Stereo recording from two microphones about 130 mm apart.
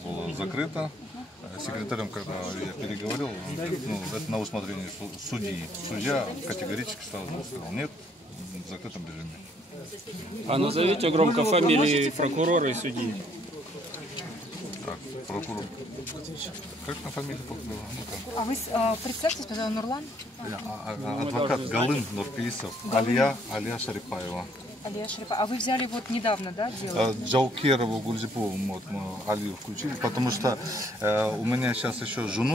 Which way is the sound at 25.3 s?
40° left (ahead or behind).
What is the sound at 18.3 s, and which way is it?
Speech, 35° left (ahead or behind).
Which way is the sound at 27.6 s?
45° right (ahead or behind).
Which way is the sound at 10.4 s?
50° right (ahead or behind).